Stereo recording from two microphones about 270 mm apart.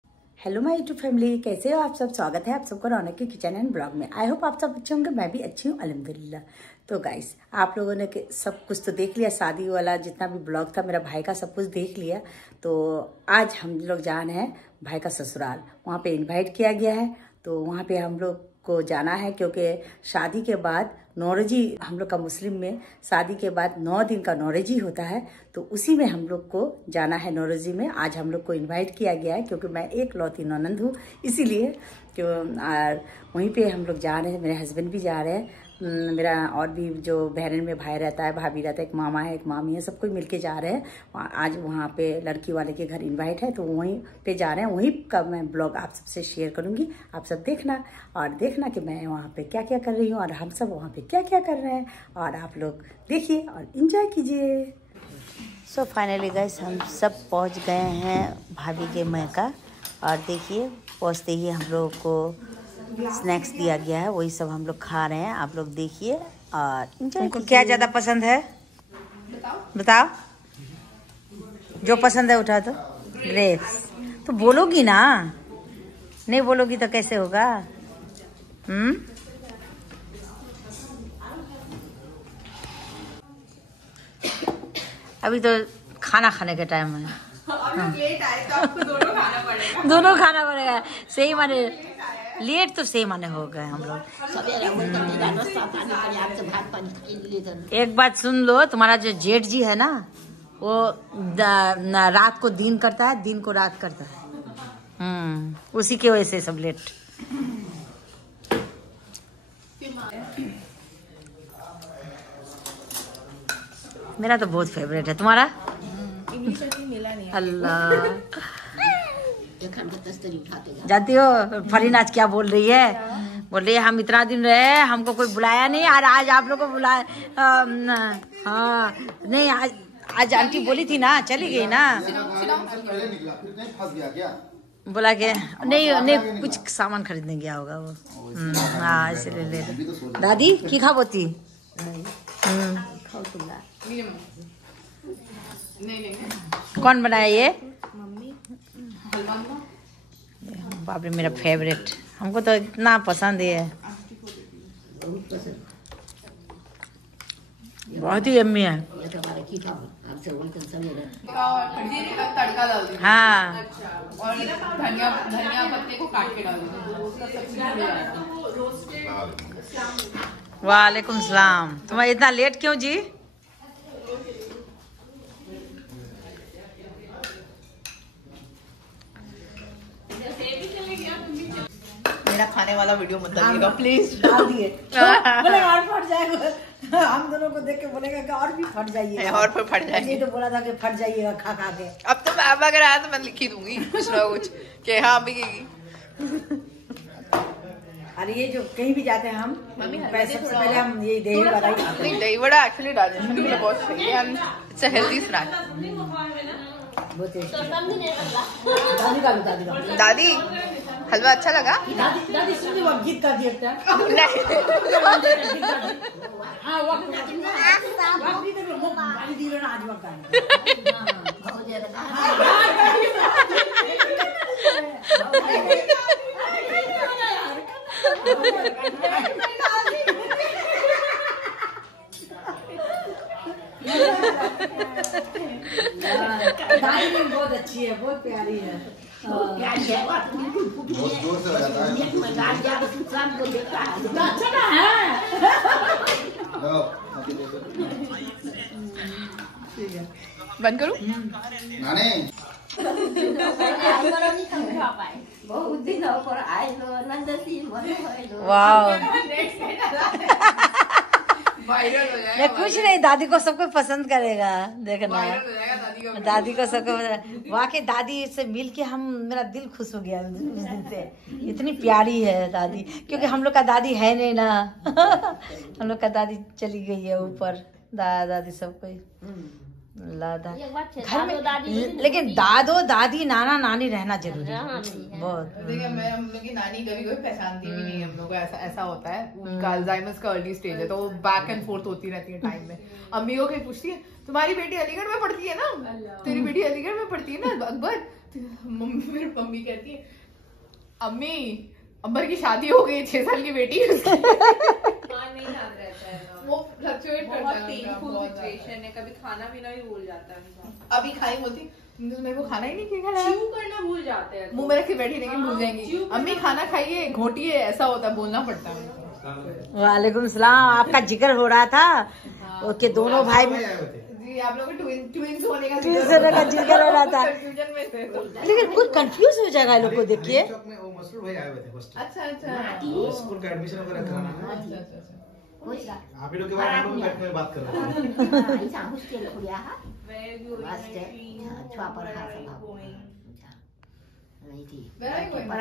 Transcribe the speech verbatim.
Hello my YouTube family, कैसे हो आप सब। स्वागत है आप सबको रौनक के किचन एंड ब्लॉग में। आई होप आप सब अच्छे होंगे, मैं भी अच्छी हूँ अल्हम्दुलिल्लाह। तो गाइस, आप लोगों ने सब कुछ तो देख लिया, शादी वाला जितना भी ब्लॉग था मेरा भाई का सब कुछ देख लिया। तो आज हम लोग जा रहे हैं भाई का ससुराल, वहाँ पे इन्वाइट किया गया है। तो वहाँ पे हम लोग को जाना है क्योंकि शादी के बाद नौरोजी, हम लोग का मुस्लिम में शादी के बाद नौ दिन का नौरोजी होता है। तो उसी में हम लोग को जाना है नौरोजी में। आज हम लोग को इनवाइट किया गया है क्योंकि मैं एक लौती ननंद हूँ, इसीलिए क्यों वहीं पे हम लोग जा रहे हैं। मेरे हस्बैंड भी जा रहे हैं, मेरा और भी जो बहन में भाई रहता है, भाभी रहता है, एक मामा है, एक मामी है, सबको मिलके जा रहे हैं। आज वहाँ पे लड़की वाले के घर इनवाइट है तो वहीं पे जा रहे हैं। वहीं का मैं ब्लॉग आप सबसे शेयर करूँगी, आप सब देखना और देखना कि मैं वहाँ पे क्या क्या कर रही हूँ और हम सब वहाँ पे क्या क्या कर रहे हैं। और आप लोग देखिए और इंजॉय कीजिए। सो फाइनली गाइस, हम सब पहुँच गए हैं भाभी के मैका। और देखिए, पहुँचते ही हम लोग को स्नैक्स दिया गया है, वही सब हम लोग खा रहे हैं। आप लोग देखिए और इंजॉय। तुमको क्या ज़्यादा पसंद है बताओ बताओ जो पसंद है उठा दो। ग्रेप्स तो बोलोगी ना, नहीं बोलोगी तो कैसे होगा। हम्म अभी तो खाना खाने का टाइम है। हाँ। लेट आए तो आपको दोनों खाना पड़ेगा। दोनों खाना पड़ेगा, सही माने लेट तो सही माने हो गए हम लोग। एक बात सुन लो, तुम्हारा जो जेठ जी है ना, वो रात को दिन करता है, दिन को रात करता है। हम्म उसी के वजह से सब लेट। मेरा तो बहुत फेवरेट है, तुम्हारा अल्लाह जानती हो फरीन आज क्या बोल रही है? बोल रही है हम इतना दिन रहे, हमको कोई बुलाया नहीं और आज आप लोगों को बुलाया। हाँ नहीं, आज आज आंटी बोली थी ना, चली गई ना। बोला के नहीं नहीं कुछ सामान खरीदने गया होगा वो। हाँ इसलिए ले दादी की खा बोती। कौन बनाया ये? बाप रे, मेरा फेवरेट, हमको तो इतना पसंद है, बहुत ही यम्मी है। हाँ और धनिया धनिया पत्ते को काट के डालो। वालेकुम सलाम। तुम्हारा इतना लेट क्यों जी? मेरा खाने वाला वीडियो मत डालिएगा प्लीज। डाल दिए बोले और फट जाएगा, हम दोनों को देख के बोलेगा कि और भी फट जाइए, और फिर फट जाएंगे। तो बोला था कि फट जाइएगा खा खा के। अब तो मैं अगर आया तो मैं लिखी दूंगी कुछ ना कुछ कि हाँ बिकेगी। अरे ये जो कहीं भी जाते हैं हम पैसे से पहले हम ये दही वड़ा ही दही वड़ा एक्चुअली डाइजेशन के लिए बहुत सही है, इट्स अ हेल्दी स्नैक। दादी हलवा अच्छा लगा? दादी दादी सुनिए वो गीत कर दिया दादी भी बहुत अच्छी है, बहुत प्यारी है, प्यारी है, बहुत जोर से बजाता है। शाम को देखता है अच्छा ना है। बंद करूं? नानी बहुत दिन पर आइलो नंदसी मन होइलो। वाओ मैं कुछ नहीं, दादी को सबको पसंद करेगा, देखना दादी, दादी को सबको वाकई दादी से मिल के हम मेरा दिल खुश हो गया उस दिन से। इतनी प्यारी है दादी, क्योंकि हम लोग का दादी है नहीं ना हम लोग का दादी चली गई है ऊपर, दादा दादी सब कोई घर में, लेकिन दादो दादी नाना नानी रहना जरूरी है बहुत। देखिए मैं हम लोग की नानी कभी कोई पहचानती भी नहीं, हम लोग ऐसा ऐसा होता है, उनका अल्जाइमर्स का अर्ली स्टेज है तो वो बैक एंड फोर्थ होती रहती है टाइम में। अम्मी को कहीं पूछती है तुम्हारी बेटी अलीगढ़ में पढ़ती है ना, तेरी बेटी अलीगढ़ में पढ़ती है ना अकबर, मम्मी मेरी मम्मी कहती है अम्मी अकबर की शादी हो गई, छह साल की बेटी वो फ्लक्चुएट करता है, पेनफुल सिचुएशन है, कभी खाना पीना भी भूल जाता है। अभी खाई बोलती तो मेरे को खाना ही नहीं किया, च्यू करना भूल जाते हैं, मुंह में रख के बैठी लेकिन भूल जाएंगी। अम्मी खाना खाइए घोटिए, ऐसा होता है, बोलना पड़ता है। वालेकुम सलाम, आपका जिक्र हो रहा था कि दोनों भाई जी आप लोग ट्विन ट्विंस होने का जिक्र हो रहा था, लेकिन कुछ कंफ्यूज हो जाएगा लोग को देखिए। अच्छा अच्छा स्कूल का एडमिशन वगैरह कराना है, अच्छा अच्छा आप ही लोग के बारे में हम लोग बैठ में बात कर रहे हैं। ऐसा मुश्किल हो गया है बस छुआ पर हाथ लगा नहीं थी।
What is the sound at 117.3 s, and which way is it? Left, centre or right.
Speech, centre.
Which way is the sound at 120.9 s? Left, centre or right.
Centre.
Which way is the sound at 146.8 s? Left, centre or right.
Centre.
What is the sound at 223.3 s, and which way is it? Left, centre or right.
Chuckle, centre.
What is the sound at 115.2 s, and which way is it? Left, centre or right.
Speech, centre.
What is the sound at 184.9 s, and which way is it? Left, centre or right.
A woman's voice, centre.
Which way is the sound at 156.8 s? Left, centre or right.
Centre.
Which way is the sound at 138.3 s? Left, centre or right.
Centre.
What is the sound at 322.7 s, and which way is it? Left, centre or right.
A woman's voice, centre.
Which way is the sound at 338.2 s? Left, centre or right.
Centre.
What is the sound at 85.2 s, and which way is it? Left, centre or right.
A woman's voice, centre.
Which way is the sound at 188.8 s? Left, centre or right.
Centre.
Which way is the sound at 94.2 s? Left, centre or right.
Centre.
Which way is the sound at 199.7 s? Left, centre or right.
Left.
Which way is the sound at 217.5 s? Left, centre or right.
Left.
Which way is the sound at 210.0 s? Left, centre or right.
Centre.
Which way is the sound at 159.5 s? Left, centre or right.
Centre.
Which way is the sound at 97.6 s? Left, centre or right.
Centre.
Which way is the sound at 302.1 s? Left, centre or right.
Centre.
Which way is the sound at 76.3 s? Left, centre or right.
Centre.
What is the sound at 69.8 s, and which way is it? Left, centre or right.
A woman's voice, centre.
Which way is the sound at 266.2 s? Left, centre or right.
Centre.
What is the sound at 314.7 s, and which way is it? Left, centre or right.
A woman's voice, centre.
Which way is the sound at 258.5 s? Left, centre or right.
Centre.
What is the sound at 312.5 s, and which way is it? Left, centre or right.
Speech, centre.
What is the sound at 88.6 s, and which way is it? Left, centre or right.
A woman's voice, centre.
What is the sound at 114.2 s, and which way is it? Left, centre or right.
Speech, centre.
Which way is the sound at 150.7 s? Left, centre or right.
Centre.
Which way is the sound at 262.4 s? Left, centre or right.
Centre.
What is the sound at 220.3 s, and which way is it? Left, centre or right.
Snicker, centre.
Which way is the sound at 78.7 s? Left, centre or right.
Centre.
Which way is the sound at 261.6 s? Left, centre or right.
Left.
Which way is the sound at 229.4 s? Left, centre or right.
Centre.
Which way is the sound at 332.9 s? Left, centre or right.
Centre.